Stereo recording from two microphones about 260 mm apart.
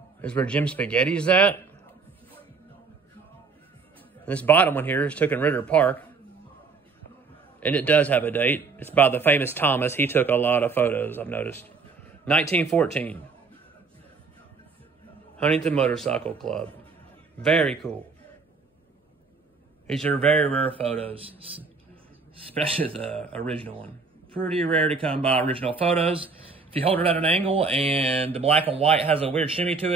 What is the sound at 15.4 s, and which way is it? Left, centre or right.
Speech, centre.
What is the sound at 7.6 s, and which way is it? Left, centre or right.
A man's voice, centre.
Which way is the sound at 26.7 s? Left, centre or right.
Right.